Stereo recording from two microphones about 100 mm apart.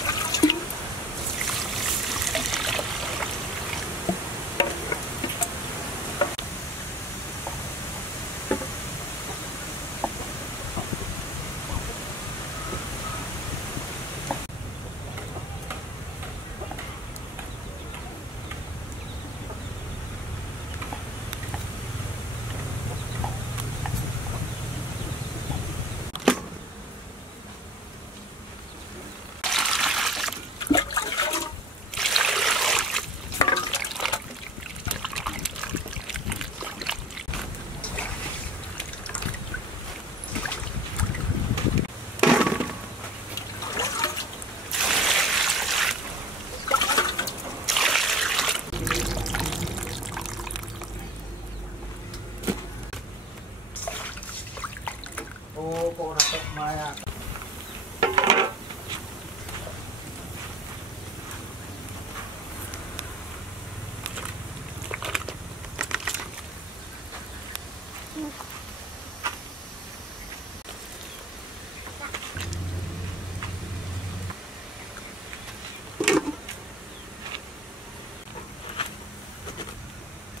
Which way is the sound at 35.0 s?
5° right (ahead or behind).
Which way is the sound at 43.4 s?
35° left (ahead or behind).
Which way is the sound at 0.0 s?
35° left (ahead or behind).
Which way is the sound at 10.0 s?
15° left (ahead or behind).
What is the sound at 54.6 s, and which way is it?
Water, 15° left (ahead or behind).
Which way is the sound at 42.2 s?
10° right (ahead or behind).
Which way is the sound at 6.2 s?
45° left (ahead or behind).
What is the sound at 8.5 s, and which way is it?
Stir, 15° left (ahead or behind).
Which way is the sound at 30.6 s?
40° left (ahead or behind).